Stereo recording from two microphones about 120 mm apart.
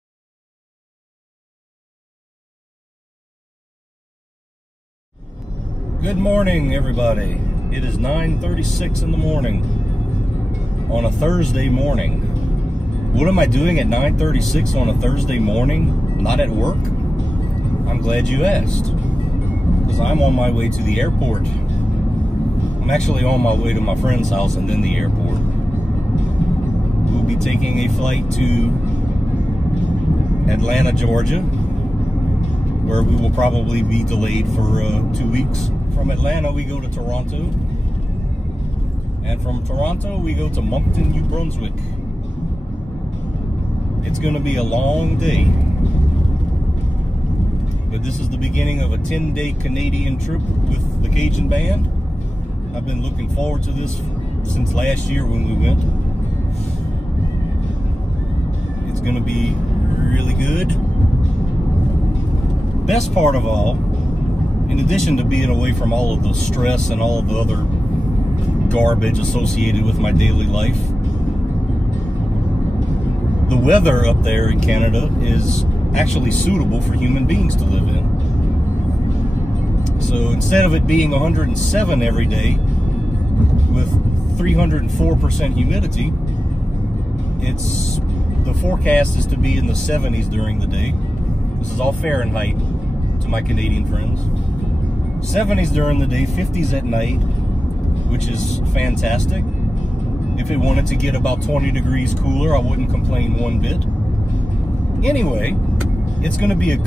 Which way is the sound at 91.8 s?
10° left (ahead or behind).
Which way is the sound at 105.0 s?
10° left (ahead or behind).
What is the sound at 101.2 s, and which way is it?
Speech, 5° left (ahead or behind).